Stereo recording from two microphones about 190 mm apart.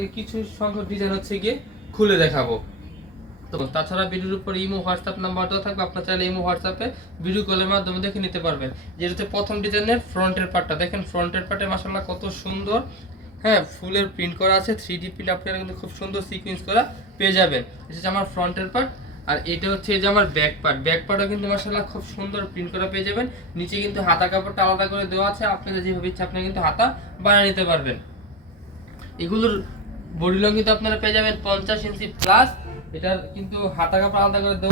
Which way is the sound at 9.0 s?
45° left (ahead or behind).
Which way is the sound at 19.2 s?
30° left (ahead or behind).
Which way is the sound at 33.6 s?
50° left (ahead or behind).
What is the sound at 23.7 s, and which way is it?
A woman's voice, 90° left.